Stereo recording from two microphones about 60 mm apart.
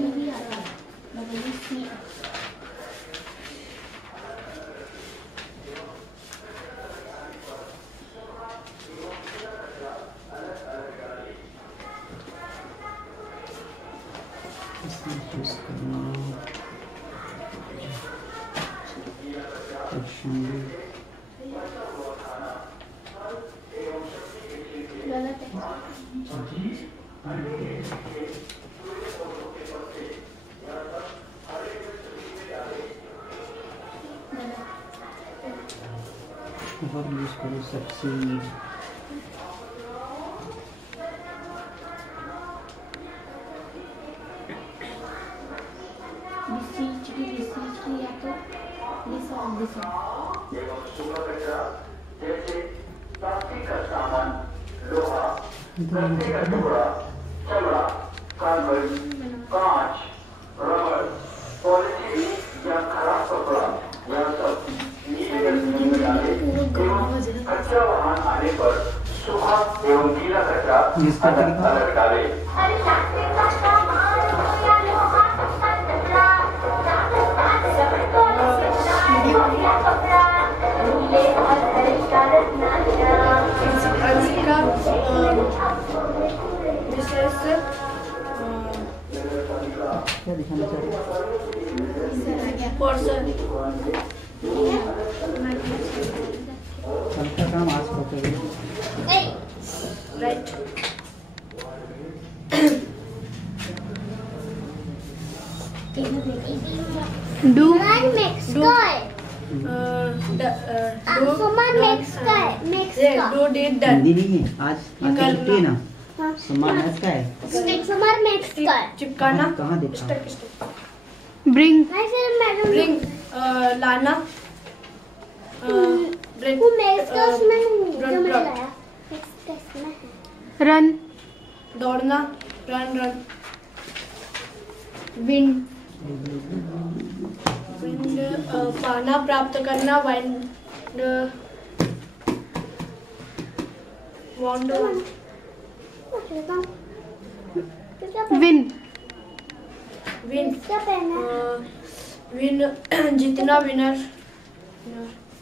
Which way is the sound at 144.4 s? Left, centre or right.
Centre.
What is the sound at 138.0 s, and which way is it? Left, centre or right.
A woman's voice, centre.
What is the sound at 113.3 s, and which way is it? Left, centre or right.
A woman's voice, centre.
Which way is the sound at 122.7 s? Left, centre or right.
Centre.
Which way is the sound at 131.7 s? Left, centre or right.
Centre.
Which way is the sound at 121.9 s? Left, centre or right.
Right.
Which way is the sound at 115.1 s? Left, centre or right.
Centre.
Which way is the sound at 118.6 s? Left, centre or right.
Centre.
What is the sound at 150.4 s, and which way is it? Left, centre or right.
A woman's voice, centre.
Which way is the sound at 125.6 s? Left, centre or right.
Centre.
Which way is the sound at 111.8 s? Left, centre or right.
Right.